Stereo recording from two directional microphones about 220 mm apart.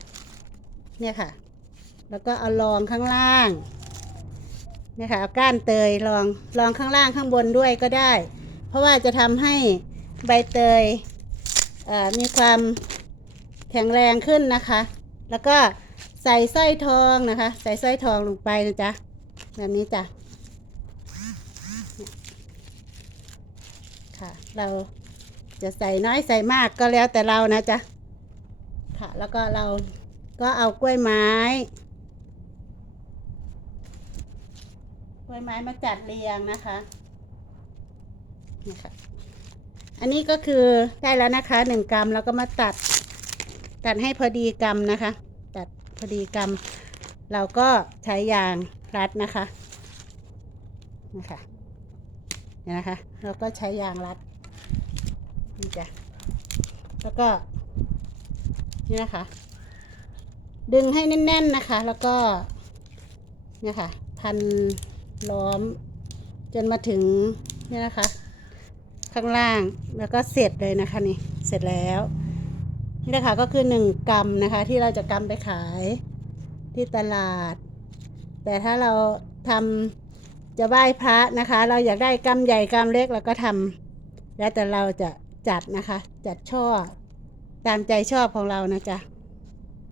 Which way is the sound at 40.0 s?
20° left (ahead or behind).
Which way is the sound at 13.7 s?
20° left (ahead or behind).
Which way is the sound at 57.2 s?
30° left (ahead or behind).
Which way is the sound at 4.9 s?
5° left (ahead or behind).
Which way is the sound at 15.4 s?
40° left (ahead or behind).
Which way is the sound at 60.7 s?
25° left (ahead or behind).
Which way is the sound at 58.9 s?
25° left (ahead or behind).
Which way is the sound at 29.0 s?
30° left (ahead or behind).